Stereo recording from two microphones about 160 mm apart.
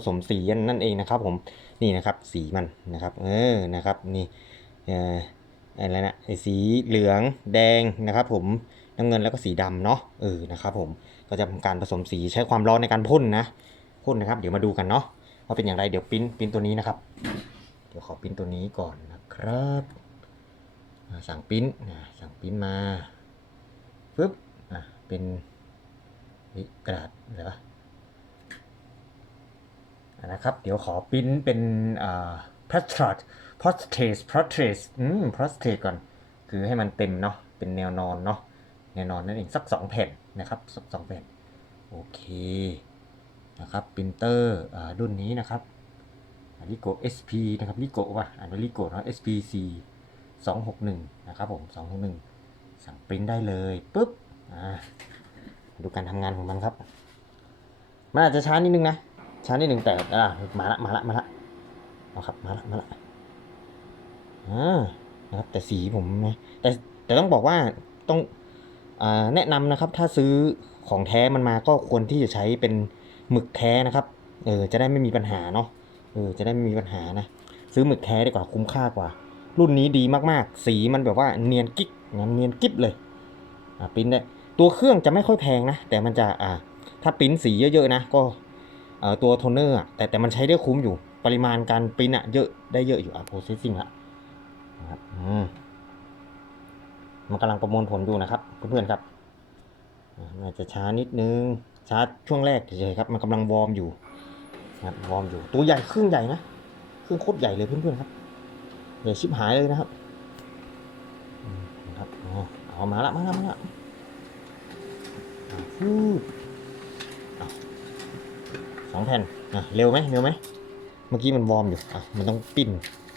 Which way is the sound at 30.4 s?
20° left (ahead or behind).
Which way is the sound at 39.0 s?
15° left (ahead or behind).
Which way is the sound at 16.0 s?
15° left (ahead or behind).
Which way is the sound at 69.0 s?
30° left (ahead or behind).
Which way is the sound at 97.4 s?
40° left (ahead or behind).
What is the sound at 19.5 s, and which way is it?
Speech, 40° left (ahead or behind).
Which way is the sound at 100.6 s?
45° left (ahead or behind).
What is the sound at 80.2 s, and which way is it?
Speech, 25° left (ahead or behind).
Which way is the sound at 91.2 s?
45° left (ahead or behind).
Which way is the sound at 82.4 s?
45° left (ahead or behind).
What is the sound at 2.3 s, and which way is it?
Speech, 35° left (ahead or behind).